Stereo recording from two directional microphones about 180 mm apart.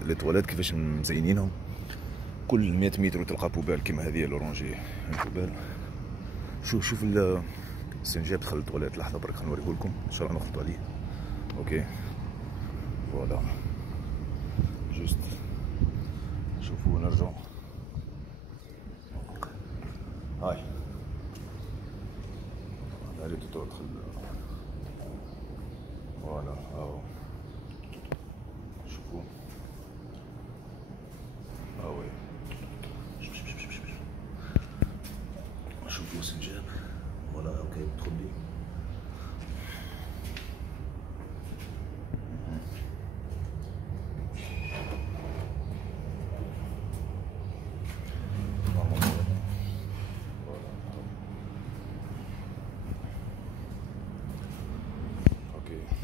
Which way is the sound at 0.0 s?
20° right (ahead or behind).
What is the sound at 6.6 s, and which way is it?
Speech, 20° right (ahead or behind).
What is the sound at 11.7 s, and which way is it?
Speech, 10° right (ahead or behind).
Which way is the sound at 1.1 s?
20° right (ahead or behind).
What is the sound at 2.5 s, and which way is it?
Speech, 35° right (ahead or behind).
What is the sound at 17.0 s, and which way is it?
Speech, 20° right (ahead or behind).